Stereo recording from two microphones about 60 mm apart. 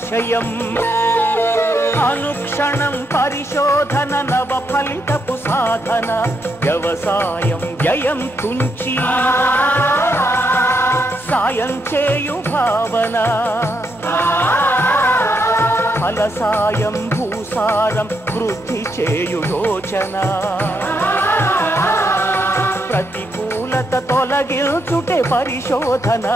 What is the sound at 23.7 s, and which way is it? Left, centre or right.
Speech, left.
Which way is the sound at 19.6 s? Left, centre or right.
Left.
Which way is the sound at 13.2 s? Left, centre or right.
Left.